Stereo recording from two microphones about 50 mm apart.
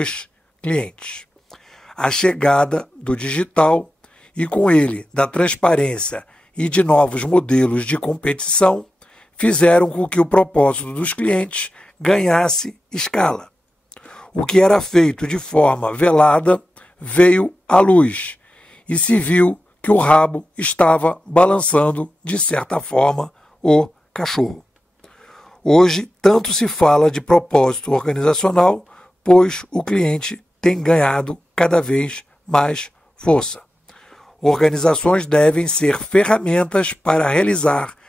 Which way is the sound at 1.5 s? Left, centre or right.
Centre.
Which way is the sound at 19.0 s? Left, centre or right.
Left.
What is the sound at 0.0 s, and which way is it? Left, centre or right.
Speech, left.